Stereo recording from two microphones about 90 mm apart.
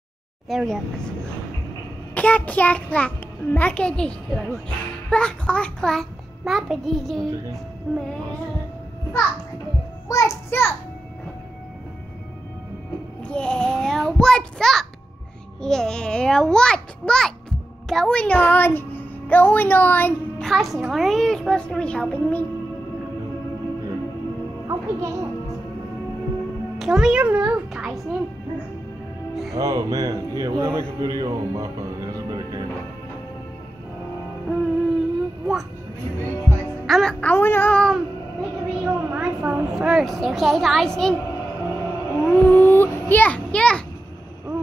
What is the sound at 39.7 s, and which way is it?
A woman's voice, 5° right (ahead or behind).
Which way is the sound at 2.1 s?
15° left (ahead or behind).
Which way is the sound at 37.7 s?
5° left (ahead or behind).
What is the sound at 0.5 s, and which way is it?
A child's voice, centre (ahead or behind).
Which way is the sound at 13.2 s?
10° left (ahead or behind).